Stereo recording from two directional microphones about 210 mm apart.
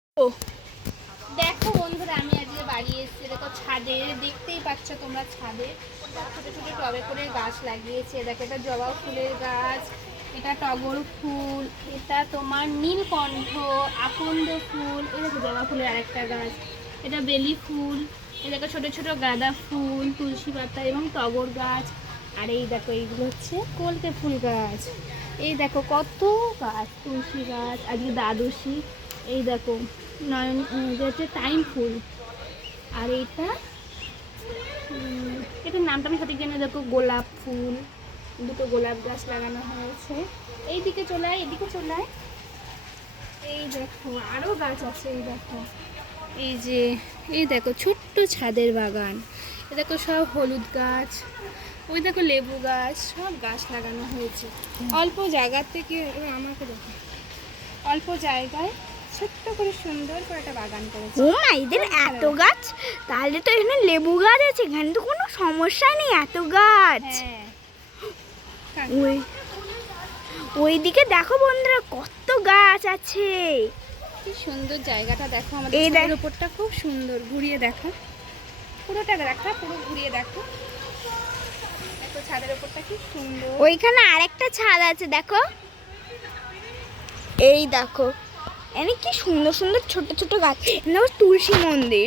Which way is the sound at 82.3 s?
15° right (ahead or behind).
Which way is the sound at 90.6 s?
5° right (ahead or behind).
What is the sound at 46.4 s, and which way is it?
Speech, 40° right (ahead or behind).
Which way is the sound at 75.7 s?
Centre (ahead or behind).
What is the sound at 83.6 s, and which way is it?
Speech, centre (ahead or behind).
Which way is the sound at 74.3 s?
25° right (ahead or behind).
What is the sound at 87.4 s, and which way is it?
Speech, 5° right (ahead or behind).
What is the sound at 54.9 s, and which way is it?
Speech, 25° right (ahead or behind).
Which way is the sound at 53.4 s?
25° right (ahead or behind).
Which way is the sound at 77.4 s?
55° right (ahead or behind).